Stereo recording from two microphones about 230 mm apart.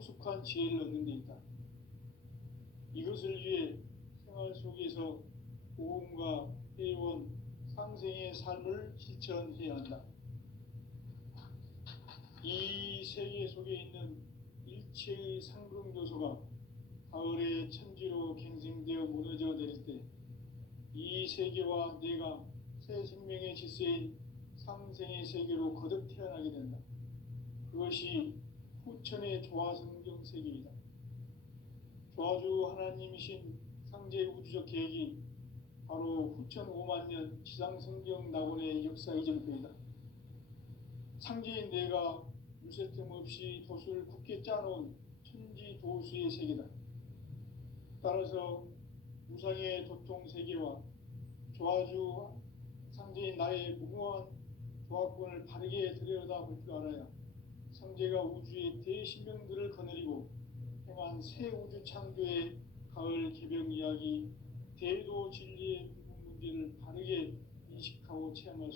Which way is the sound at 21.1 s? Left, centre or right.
Left.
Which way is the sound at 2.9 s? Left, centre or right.
Left.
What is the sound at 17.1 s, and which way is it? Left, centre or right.
A man's voice, left.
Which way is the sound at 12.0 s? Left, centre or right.
Left.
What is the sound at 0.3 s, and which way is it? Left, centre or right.
A man's voice, left.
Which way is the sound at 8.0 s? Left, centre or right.
Left.